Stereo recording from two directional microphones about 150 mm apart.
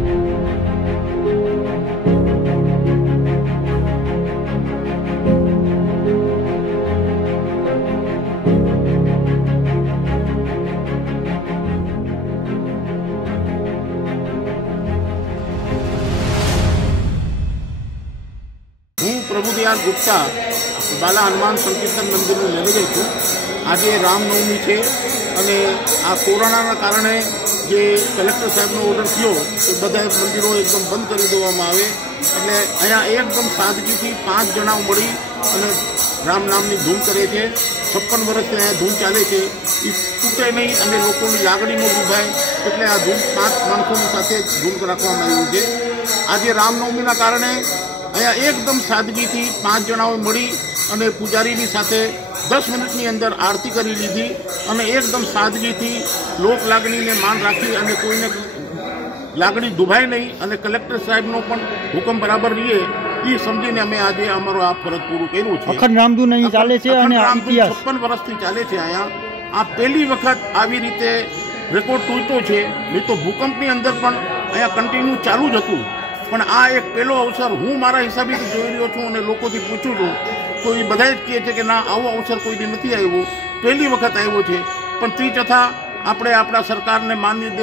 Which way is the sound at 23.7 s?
15° right (ahead or behind).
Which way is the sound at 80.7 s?
15° right (ahead or behind).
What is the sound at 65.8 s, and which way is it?
A man's voice, 65° right (ahead or behind).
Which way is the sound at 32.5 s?
15° right (ahead or behind).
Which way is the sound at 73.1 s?
15° right (ahead or behind).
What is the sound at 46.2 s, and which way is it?
Speech, 5° right (ahead or behind).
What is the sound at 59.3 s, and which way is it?
Speech, 15° right (ahead or behind).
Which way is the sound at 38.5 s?
15° right (ahead or behind).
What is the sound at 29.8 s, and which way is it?
Jingle bell, 15° right (ahead or behind).